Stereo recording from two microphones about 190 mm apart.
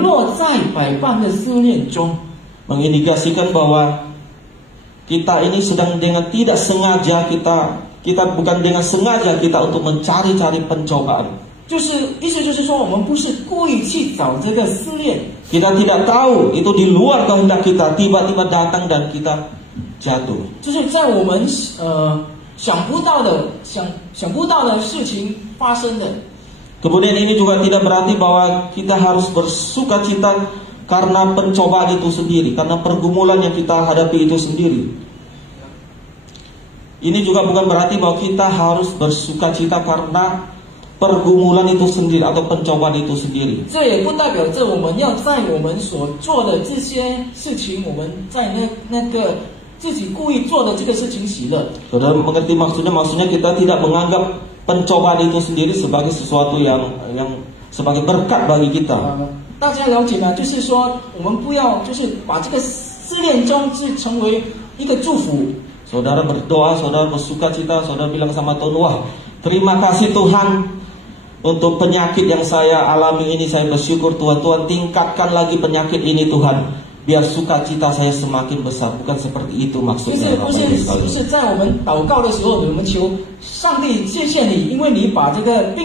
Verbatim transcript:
落在百般的试炼中, mengindikasikan bahwa kita ini sedang dengan tidak sengaja kita kita bukan dengan sengaja kita untuk mencari-cari pencobaan. 就是意思就是说，我们不是故意去找这个试炼。Kita tidak tahu itu di luar kehendak kita, tiba-tiba datang dan kita jatuh. 就是在我们呃想不到的想想不到的事情发生的。Kemudian ini juga tidak berarti bahwa kita harus bersukacita karena pencobaan itu sendiri, karena pergumulan yang kita hadapi itu sendiri. Ini juga bukan berarti bahwa kita harus bersukacita karena pergumulan itu sendiri atau pencobaan itu sendiri. 这也不代表着我们要在我们所做的这些事情，我们在那那个自己故意做的这个事情喜乐。Saudara mengerti maksudnya? Maksudnya kita tidak menganggap pencobaan itu sendiri sebagai sesuatu yang yang sebagai berkat bagi kita. 大家了解吗？就是说，我们不要就是把这个试炼中是成为一个祝福。Saudara berdoa, saudara bersukacita, saudara bilang sama Tuhan, wah, terima kasih Tuhan untuk penyakit yang saya alami ini. Saya bersyukur Tuhan, Tuhan tingkatkan lagi penyakit ini Tuhan, biar sukacita saya semakin besar. Bukan seperti itu maksudnya. 不是不是不是在我们祷告的时候，我们求上帝谢谢你，因为你把这个病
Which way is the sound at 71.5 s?
35° left (ahead or behind).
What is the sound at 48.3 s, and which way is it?
A woman's voice, 35° left (ahead or behind).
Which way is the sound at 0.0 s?
35° left (ahead or behind).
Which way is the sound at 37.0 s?
35° left (ahead or behind).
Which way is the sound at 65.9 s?
35° left (ahead or behind).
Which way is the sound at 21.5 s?
35° left (ahead or behind).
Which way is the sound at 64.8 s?
35° left (ahead or behind).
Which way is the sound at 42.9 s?
35° left (ahead or behind).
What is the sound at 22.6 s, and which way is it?
A man's voice, 35° left (ahead or behind).